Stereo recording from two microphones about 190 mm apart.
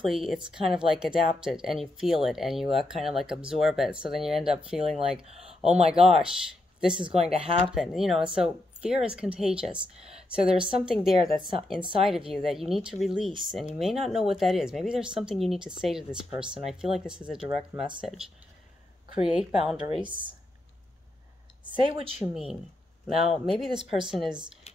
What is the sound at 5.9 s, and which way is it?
Speech, 30° right (ahead or behind).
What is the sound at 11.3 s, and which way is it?
Speech, 25° right (ahead or behind).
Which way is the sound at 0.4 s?
25° right (ahead or behind).